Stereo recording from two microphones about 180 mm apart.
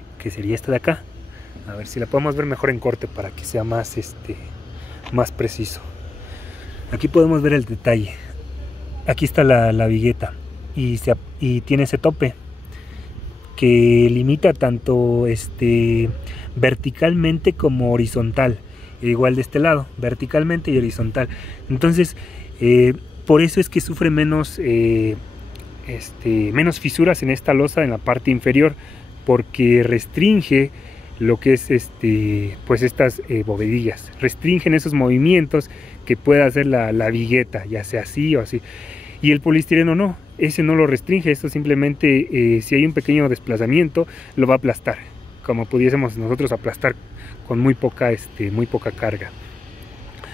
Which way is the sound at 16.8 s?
Centre (ahead or behind).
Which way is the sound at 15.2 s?
Centre (ahead or behind).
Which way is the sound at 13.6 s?
Centre (ahead or behind).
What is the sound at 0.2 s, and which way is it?
Speech, 10° right (ahead or behind).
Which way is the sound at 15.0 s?
15° left (ahead or behind).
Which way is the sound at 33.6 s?
5° right (ahead or behind).